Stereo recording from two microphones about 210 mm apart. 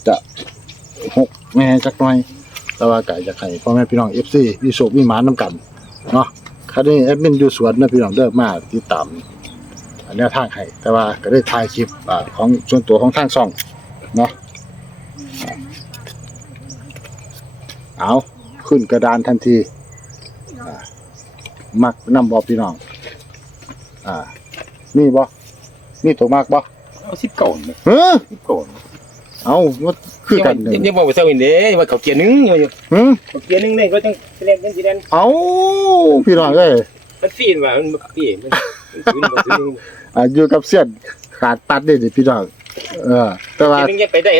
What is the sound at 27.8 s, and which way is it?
Speech, 10° left (ahead or behind).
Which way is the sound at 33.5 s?
50° right (ahead or behind).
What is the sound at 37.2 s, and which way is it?
Speech, 55° right (ahead or behind).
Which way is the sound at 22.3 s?
10° left (ahead or behind).